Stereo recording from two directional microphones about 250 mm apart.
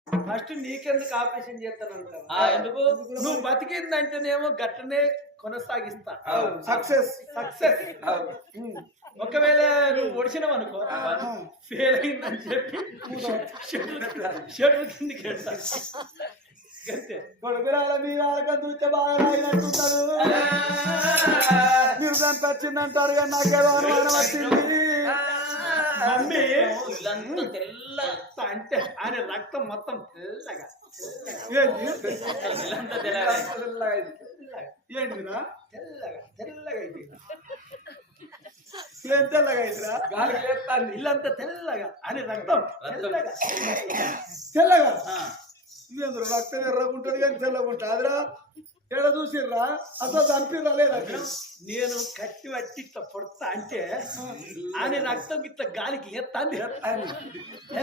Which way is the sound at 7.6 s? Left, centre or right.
Centre.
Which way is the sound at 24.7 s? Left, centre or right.
Centre.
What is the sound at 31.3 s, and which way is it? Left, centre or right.
Speech, centre.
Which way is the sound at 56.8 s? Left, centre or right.
Centre.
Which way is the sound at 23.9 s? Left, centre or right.
Centre.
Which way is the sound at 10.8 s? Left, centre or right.
Centre.